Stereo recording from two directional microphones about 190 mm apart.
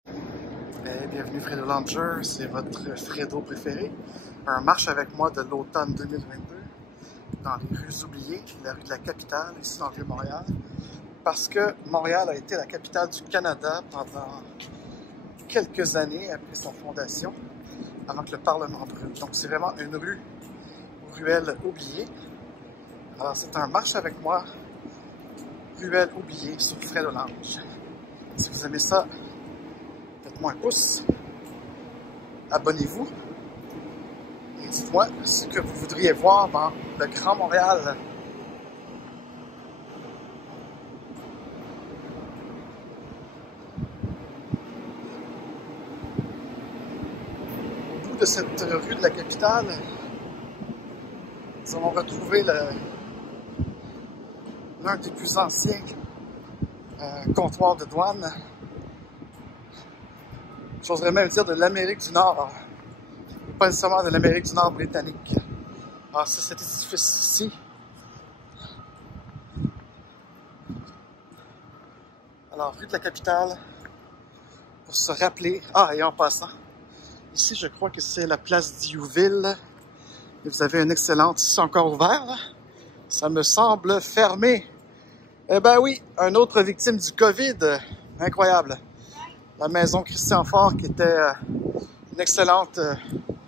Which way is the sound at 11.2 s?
10° right (ahead or behind).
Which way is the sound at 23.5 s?
10° right (ahead or behind).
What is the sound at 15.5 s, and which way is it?
Speech, 10° right (ahead or behind).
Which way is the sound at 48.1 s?
15° right (ahead or behind).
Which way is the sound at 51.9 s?
15° right (ahead or behind).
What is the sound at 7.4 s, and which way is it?
Speech, 10° right (ahead or behind).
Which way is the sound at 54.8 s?
15° right (ahead or behind).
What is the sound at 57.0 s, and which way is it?
Speech, 15° right (ahead or behind).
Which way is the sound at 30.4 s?
10° right (ahead or behind).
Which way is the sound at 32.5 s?
15° right (ahead or behind).